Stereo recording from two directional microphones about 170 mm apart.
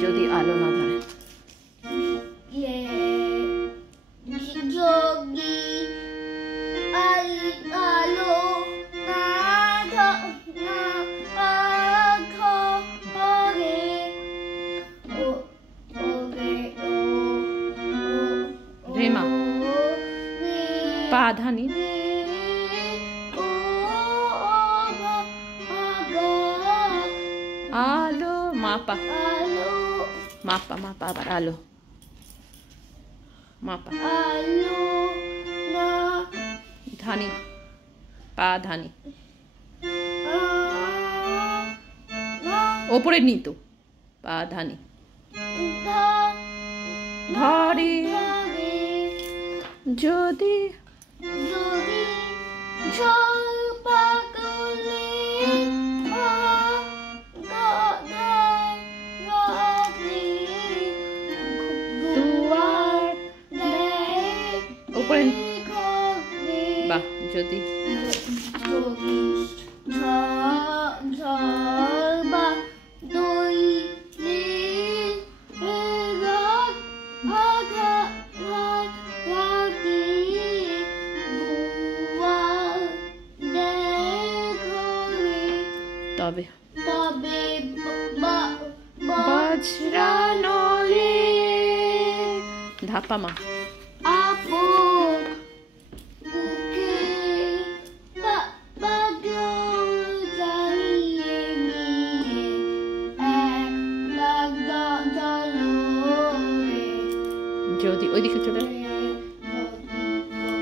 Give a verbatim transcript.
যদি আলো না ধরে। রেমা পাধানি আলো মাপা মাপা মাপা আবার আলো মাপা ধানি পা ধানি ওপরে নিত পা ধানি ধরে যদি ওপরে বাহ যদি তবে তবে বজ্রা নলে ধাপা মা আপো যদি ওইদিকে চলে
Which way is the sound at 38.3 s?
5° left (ahead or behind).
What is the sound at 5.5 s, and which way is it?
Music, 15° right (ahead or behind).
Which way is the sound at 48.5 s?
10° right (ahead or behind).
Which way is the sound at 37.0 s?
5° left (ahead or behind).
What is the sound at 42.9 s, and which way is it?
A woman's voice, 10° left (ahead or behind).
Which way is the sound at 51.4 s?
20° right (ahead or behind).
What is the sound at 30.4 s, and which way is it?
Music, 5° left (ahead or behind).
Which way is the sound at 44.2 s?
5° left (ahead or behind).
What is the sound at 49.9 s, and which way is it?
Speech, 20° left (ahead or behind).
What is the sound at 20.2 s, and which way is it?
Music, 10° right (ahead or behind).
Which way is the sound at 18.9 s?
5° left (ahead or behind).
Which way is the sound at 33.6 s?
Centre (ahead or behind).